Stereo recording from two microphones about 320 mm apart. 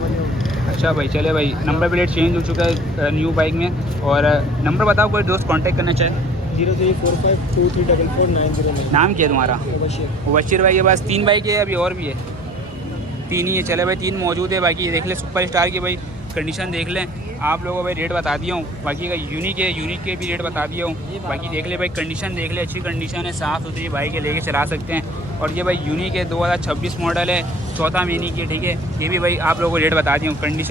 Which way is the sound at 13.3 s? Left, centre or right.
Centre.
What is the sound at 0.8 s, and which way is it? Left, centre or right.
Speech, centre.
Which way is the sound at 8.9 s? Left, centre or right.
Right.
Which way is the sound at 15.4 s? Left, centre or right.
Centre.